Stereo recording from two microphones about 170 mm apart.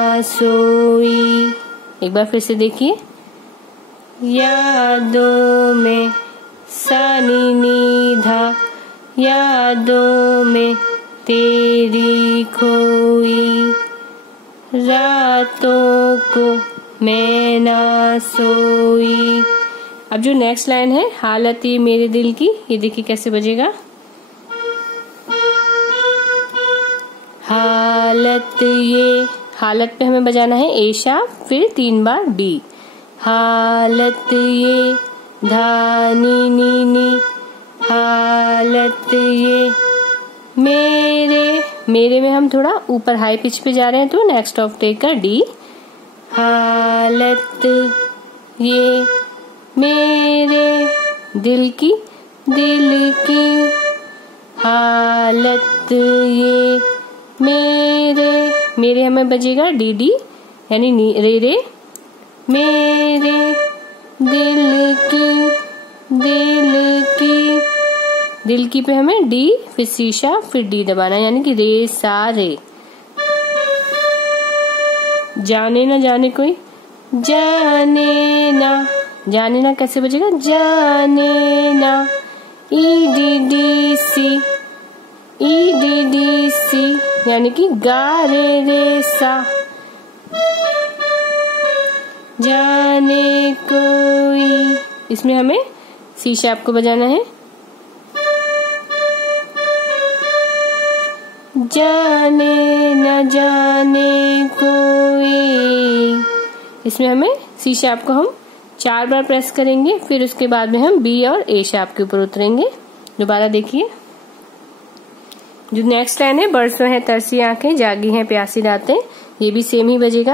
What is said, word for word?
सोई। एक बार फिर से देखिए, यादों में सा नी नी धा, यादों में तेरी खोई, रातों को मैं ना सोई। अब जो नेक्स्ट लाइन है, हालत ये मेरे दिल की, ये देखिए कैसे बजेगा। हालत ये, हालत पे हमें बजाना है ए शार्प, फिर तीन बार डी। हालत ये धा नी नी नी, हालत ये मेरे, मेरे में हम थोड़ा ऊपर हाई पिच पे जा रहे हैं तो नेक्स्ट ऑक्टेव का डी। हालत ये मेरे दिल की, दिल की, हालत ये मेरे, मेरे हमें बजेगा डी डी यानी रे रे, मेरे दिल की, दिल की, दिल की पे हमें डी, फिर सी शार्प, फिर डी दबाना यानी कि रे सा रे। जाने ना जाने कोई, जाने ना, जाने ना कैसे बजेगा, जाने ना, E D D C, E D D C यानी कि गा रे रे सा। जाने कोई, इसमें हमें सी शार्प को बजाना है। जाने न जाने कोई, इसमें हमें सी शार्प को हम चार बार प्रेस करेंगे, फिर उसके बाद में हम बी और ए शार्प के ऊपर उतरेंगे। दोबारा देखिए, जो नेक्स्ट लाइन है, बरसों है तरसी आंखें, जागी हैं प्यासी रातें, ये भी सेम ही बजेगा।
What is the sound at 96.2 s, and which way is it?
Speech, 25° left (ahead or behind).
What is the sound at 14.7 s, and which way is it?
Music, 35° left (ahead or behind).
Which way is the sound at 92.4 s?
35° left (ahead or behind).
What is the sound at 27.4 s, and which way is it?
Mantra, 35° left (ahead or behind).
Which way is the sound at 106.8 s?
30° left (ahead or behind).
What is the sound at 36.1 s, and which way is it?
A woman's voice, 35° left (ahead or behind).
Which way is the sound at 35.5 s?
30° left (ahead or behind).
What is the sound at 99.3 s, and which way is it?
Music, 30° right (ahead or behind).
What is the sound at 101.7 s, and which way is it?
Music, 30° left (ahead or behind).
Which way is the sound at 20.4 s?
25° left (ahead or behind).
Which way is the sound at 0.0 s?
40° left (ahead or behind).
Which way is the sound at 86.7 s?
25° left (ahead or behind).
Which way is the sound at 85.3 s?
25° left (ahead or behind).